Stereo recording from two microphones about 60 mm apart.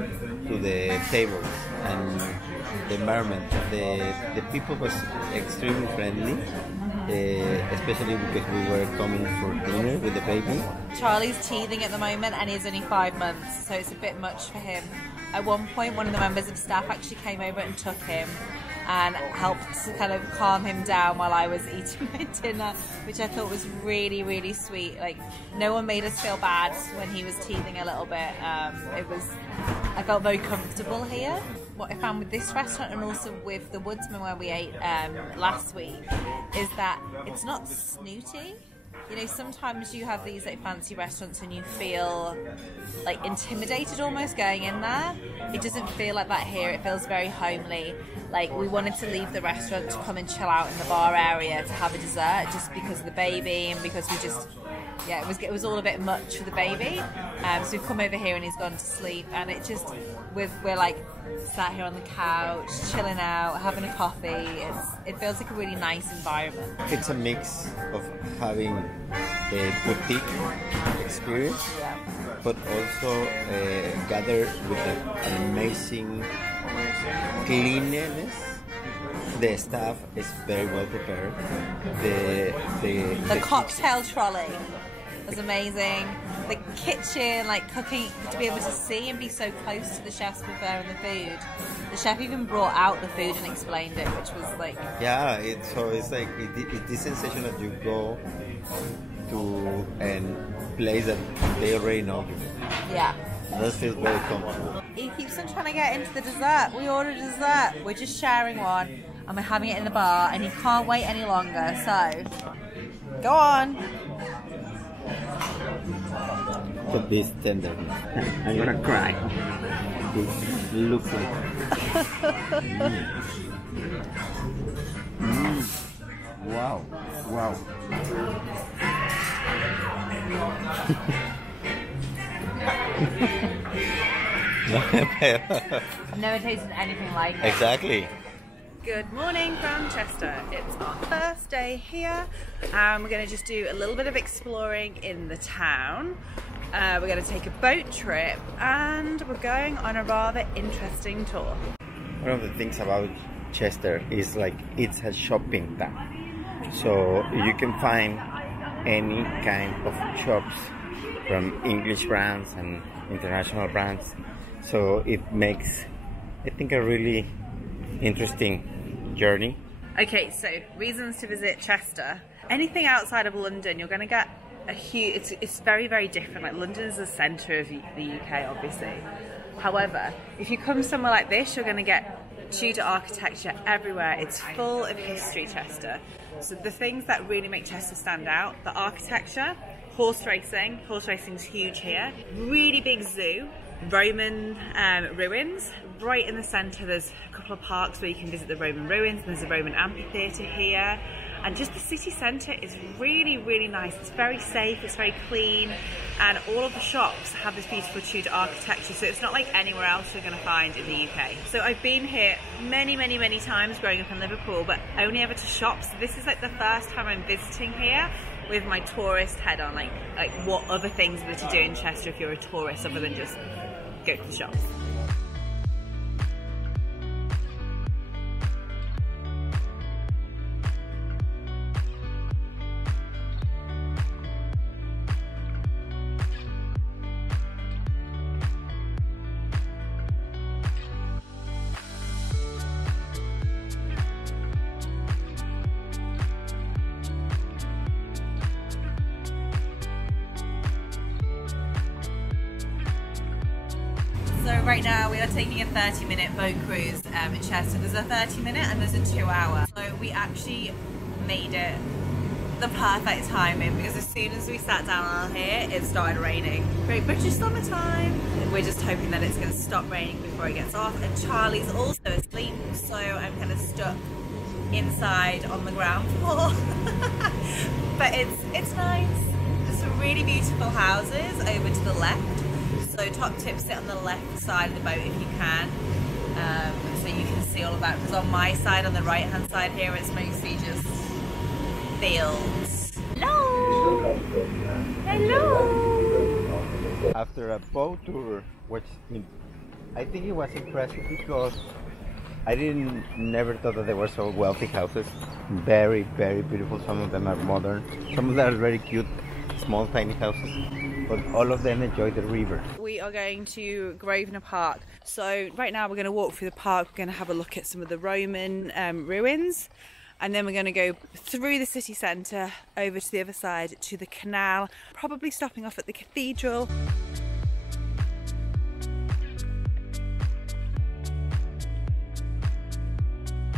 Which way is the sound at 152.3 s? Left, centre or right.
Right.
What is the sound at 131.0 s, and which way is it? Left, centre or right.
Music, right.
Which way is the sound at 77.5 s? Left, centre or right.
Centre.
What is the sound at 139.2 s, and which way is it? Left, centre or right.
A woman's voice, centre.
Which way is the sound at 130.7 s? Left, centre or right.
Centre.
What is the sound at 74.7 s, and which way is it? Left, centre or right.
Speech, centre.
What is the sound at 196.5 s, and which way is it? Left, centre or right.
A woman's voice, right.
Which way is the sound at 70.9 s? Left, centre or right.
Centre.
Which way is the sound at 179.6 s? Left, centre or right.
Right.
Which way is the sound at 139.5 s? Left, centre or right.
Right.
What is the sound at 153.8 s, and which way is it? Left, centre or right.
Speech, right.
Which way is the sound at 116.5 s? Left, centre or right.
Right.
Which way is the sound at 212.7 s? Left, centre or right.
Right.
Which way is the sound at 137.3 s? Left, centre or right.
Centre.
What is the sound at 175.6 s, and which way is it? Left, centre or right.
Speech, right.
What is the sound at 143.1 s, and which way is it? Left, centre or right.
A woman's voice, centre.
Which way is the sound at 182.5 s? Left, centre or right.
Right.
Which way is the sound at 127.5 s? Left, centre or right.
Centre.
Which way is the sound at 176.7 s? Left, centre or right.
Centre.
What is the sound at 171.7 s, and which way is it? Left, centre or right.
A woman's voice, right.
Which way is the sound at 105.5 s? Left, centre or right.
Centre.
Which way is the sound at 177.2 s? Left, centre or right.
Right.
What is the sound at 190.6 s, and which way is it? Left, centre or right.
A woman's voice, right.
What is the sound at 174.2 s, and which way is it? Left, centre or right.
A woman's voice, centre.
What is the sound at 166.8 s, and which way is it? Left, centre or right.
A woman's voice, right.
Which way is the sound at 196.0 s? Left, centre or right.
Centre.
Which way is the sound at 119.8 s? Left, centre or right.
Right.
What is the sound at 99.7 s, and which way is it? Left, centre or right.
Speech, centre.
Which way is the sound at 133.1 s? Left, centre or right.
Centre.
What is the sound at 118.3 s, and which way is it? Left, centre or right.
Speech, right.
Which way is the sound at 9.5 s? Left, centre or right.
Centre.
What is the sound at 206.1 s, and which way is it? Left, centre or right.
Speech, right.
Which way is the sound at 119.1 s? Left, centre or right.
Right.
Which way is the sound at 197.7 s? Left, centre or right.
Right.